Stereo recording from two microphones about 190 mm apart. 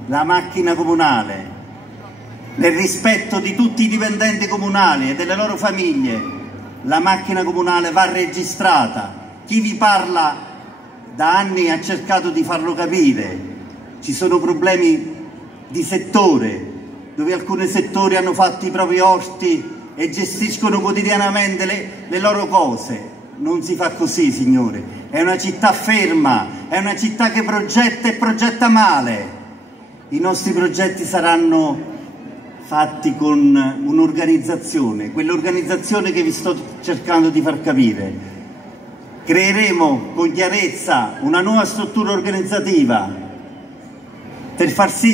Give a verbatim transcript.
la macchina comunale, nel rispetto di tutti i dipendenti comunali e delle loro famiglie. La macchina comunale va registrata. Chi vi parla da anni ha cercato di farlo capire. Ci sono problemi di settore, dove alcuni settori hanno fatto i propri orti e gestiscono quotidianamente le, le loro cose. Non si fa così, signore. È una città ferma, è una città che progetta e progetta male. I nostri progetti saranno fatti con un'organizzazione, quell'organizzazione che vi sto cercando di far capire. Creeremo con chiarezza una nuova struttura organizzativa per far sì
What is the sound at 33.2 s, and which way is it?
A man's voice, 20° left (ahead or behind).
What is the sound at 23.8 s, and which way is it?
A man's voice, 15° left (ahead or behind).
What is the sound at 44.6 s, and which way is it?
A man's voice, 15° left (ahead or behind).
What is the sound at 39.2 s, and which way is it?
A man's voice, 15° left (ahead or behind).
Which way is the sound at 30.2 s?
15° left (ahead or behind).